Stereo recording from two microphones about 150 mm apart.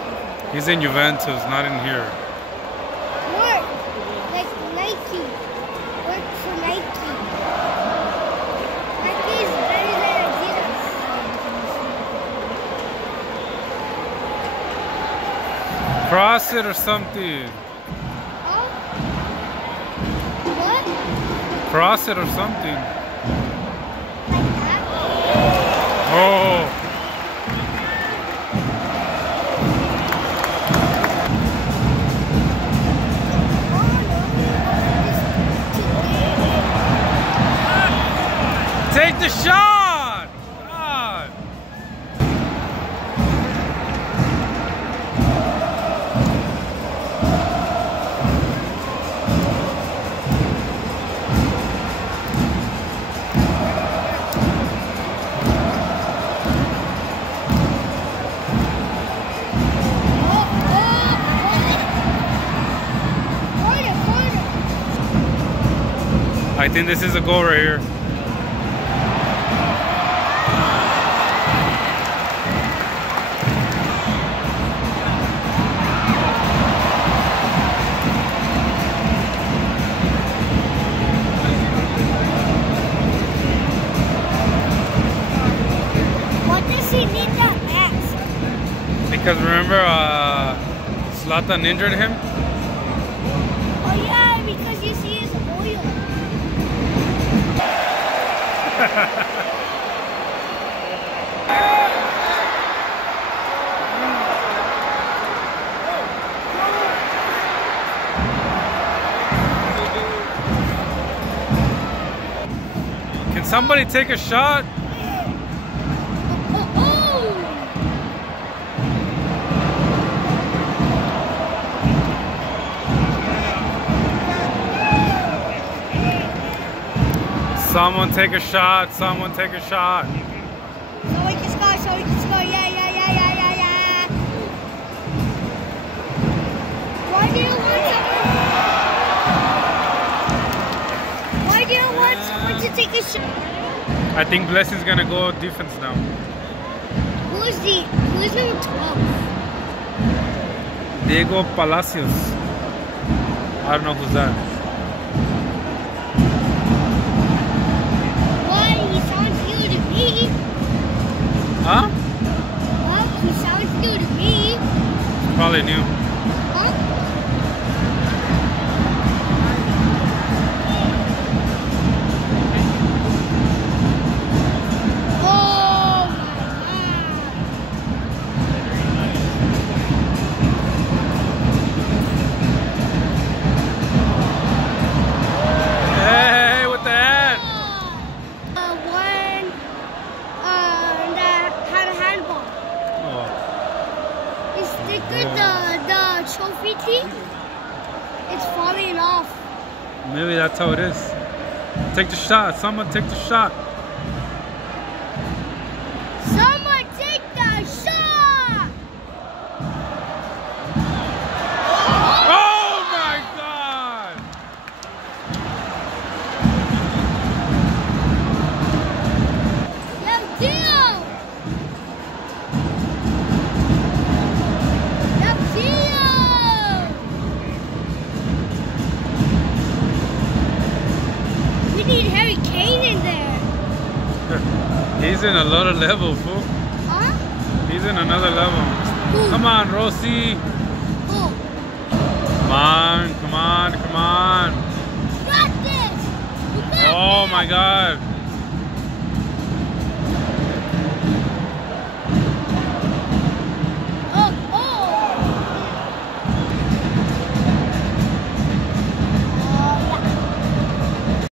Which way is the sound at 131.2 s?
80° right.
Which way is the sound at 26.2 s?
5° right (ahead or behind).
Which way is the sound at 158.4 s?
65° right (ahead or behind).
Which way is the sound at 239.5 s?
5° right (ahead or behind).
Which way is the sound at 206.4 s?
90° right.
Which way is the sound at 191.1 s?
90° right.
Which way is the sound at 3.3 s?
60° right (ahead or behind).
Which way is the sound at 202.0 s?
10° right (ahead or behind).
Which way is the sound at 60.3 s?
70° right (ahead or behind).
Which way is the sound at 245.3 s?
90° right.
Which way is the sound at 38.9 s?
Centre (ahead or behind).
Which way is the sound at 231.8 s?
90° right.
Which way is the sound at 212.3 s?
5° right (ahead or behind).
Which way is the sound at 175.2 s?
90° right.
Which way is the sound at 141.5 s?
75° right (ahead or behind).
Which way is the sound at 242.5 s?
Centre (ahead or behind).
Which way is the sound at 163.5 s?
60° right (ahead or behind).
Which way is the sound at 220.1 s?
90° right.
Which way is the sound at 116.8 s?
90° right.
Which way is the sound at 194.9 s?
90° right.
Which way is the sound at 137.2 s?
75° right (ahead or behind).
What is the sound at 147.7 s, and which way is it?
Speech, 65° right (ahead or behind).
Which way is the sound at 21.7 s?
5° right (ahead or behind).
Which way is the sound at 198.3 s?
90° right.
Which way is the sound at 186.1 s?
10° left (ahead or behind).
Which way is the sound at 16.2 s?
5° right (ahead or behind).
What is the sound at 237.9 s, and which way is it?
Vehicle, 5° right (ahead or behind).